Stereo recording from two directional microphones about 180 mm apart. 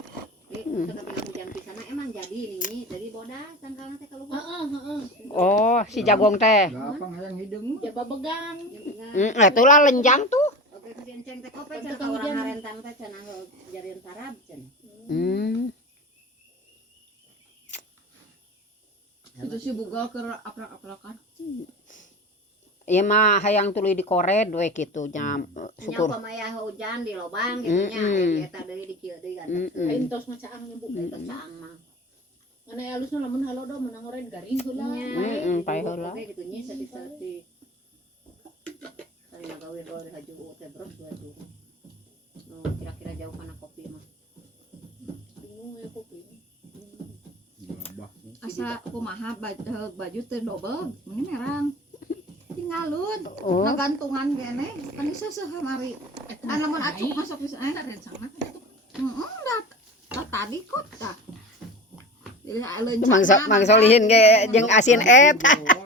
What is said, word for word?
Oh, si jagung teh. Gampang hayang hidung. Ya babegang. Heeh, atulah lenjang tuh. Oke, kenceng teh kope cenah urang ngarentang teh cenah jarian tarab cenah. Hmm. Itu si bugal keur aprak-aprakan. Ieu mah hayang tuluy dikored we kitu nya syukur. Nya pamaya hujan di lobang kitu nya eta deui di kieu deui kan. Entos mah caang nya bu, entos caang mah. Ana alusna lamun halodo menang oren garing heula. Heeh, pae heula. Oke kitu nya satik-satik. Saya gawe gawe haju teh bros dua tuh. No, kira-kira jauh kana kopi mah. Bingung ya kopi. Asa kumaha baju teh double, mending merang. Tinggalun, oh. Nagantungan kene, kan ieu sahamari. Anu mun acuk masuk geus eh rencana. Heeh, da tadi kok tah. Jadi leunca. Mangsa mangsolihin ge jeung asin eta.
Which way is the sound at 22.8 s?
40° left (ahead or behind).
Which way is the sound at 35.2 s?
40° left (ahead or behind).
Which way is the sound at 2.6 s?
45° left (ahead or behind).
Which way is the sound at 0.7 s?
45° left (ahead or behind).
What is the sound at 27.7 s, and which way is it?
Speech, 45° left (ahead or behind).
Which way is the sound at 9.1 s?
40° left (ahead or behind).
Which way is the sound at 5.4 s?
45° left (ahead or behind).